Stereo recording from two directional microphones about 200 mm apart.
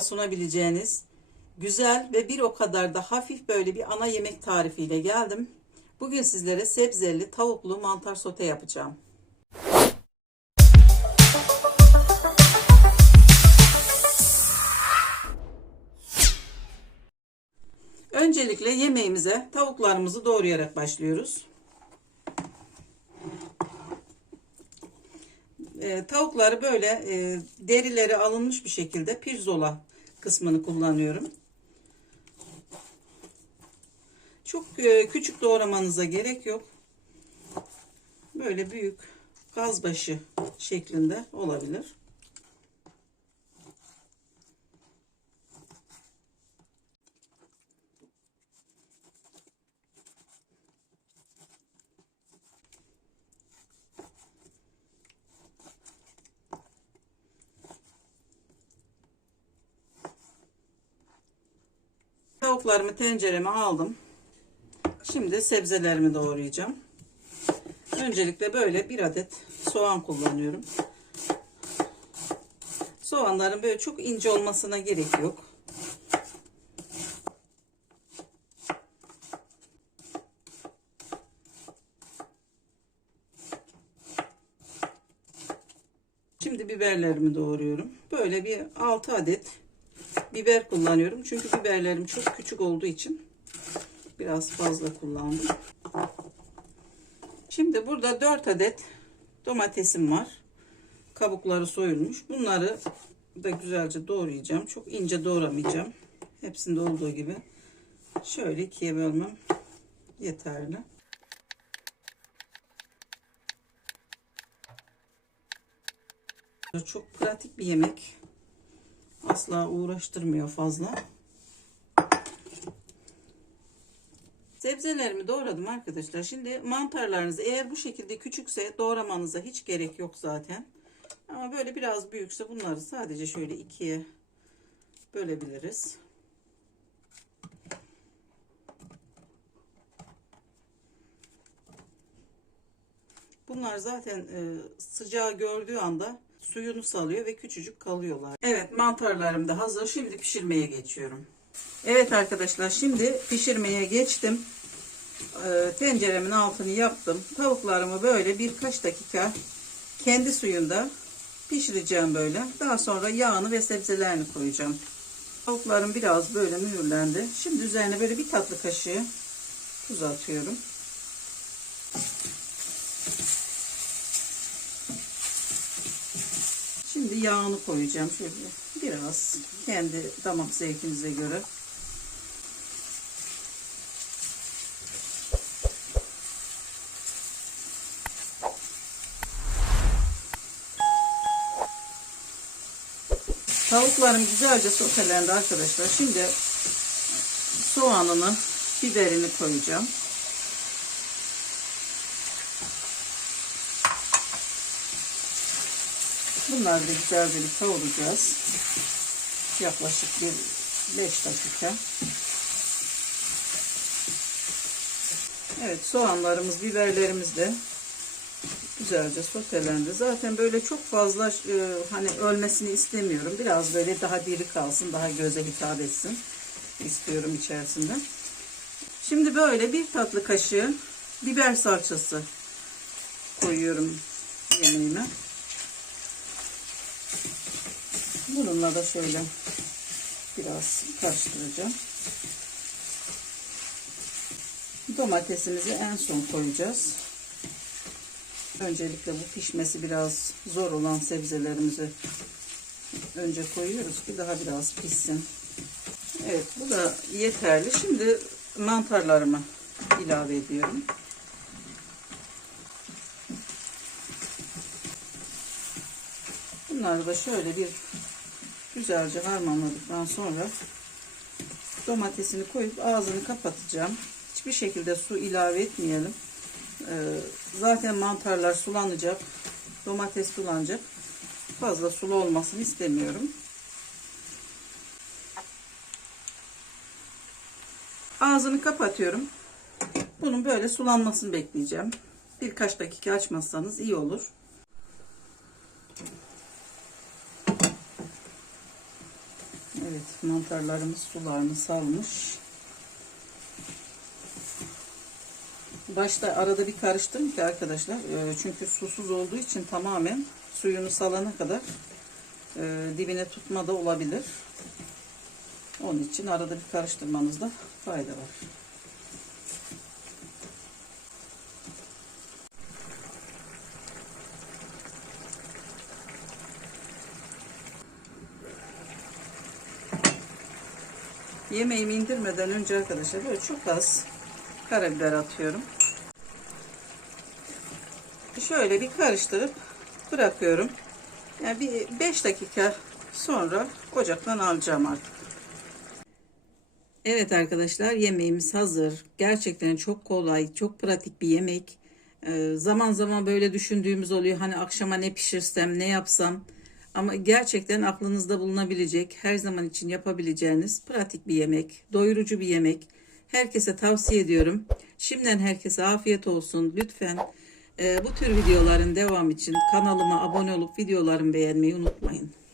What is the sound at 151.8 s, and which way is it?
Speech, 10° left (ahead or behind).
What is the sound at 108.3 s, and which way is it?
Speech, 30° left (ahead or behind).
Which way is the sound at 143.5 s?
35° left (ahead or behind).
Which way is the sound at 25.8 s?
35° left (ahead or behind).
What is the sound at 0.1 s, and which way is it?
Speech, 25° left (ahead or behind).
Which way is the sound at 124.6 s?
30° left (ahead or behind).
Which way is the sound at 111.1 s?
Centre (ahead or behind).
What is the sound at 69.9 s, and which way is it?
Speech, 25° left (ahead or behind).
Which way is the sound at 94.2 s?
25° left (ahead or behind).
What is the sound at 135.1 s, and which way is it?
Speech, 35° left (ahead or behind).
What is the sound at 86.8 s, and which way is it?
Speech, 35° left (ahead or behind).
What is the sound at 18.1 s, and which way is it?
Speech, 25° left (ahead or behind).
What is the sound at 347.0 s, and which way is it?
Speech, 50° left (ahead or behind).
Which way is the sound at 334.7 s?
Centre (ahead or behind).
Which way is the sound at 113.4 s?
5° left (ahead or behind).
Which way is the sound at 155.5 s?
15° left (ahead or behind).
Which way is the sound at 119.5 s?
30° left (ahead or behind).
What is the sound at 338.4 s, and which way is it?
Speech, 10° left (ahead or behind).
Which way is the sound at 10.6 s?
Centre (ahead or behind).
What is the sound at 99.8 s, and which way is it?
Speech, 45° left (ahead or behind).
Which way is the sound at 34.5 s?
30° left (ahead or behind).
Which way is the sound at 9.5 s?
Centre (ahead or behind).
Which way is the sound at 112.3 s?
5° left (ahead or behind).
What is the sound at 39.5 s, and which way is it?
Speech, 35° left (ahead or behind).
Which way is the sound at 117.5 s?
30° left (ahead or behind).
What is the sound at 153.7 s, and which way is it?
Speech, 15° left (ahead or behind).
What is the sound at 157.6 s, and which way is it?
Speech, 15° left (ahead or behind).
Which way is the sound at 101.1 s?
35° left (ahead or behind).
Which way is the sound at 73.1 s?
30° left (ahead or behind).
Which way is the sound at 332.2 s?
10° left (ahead or behind).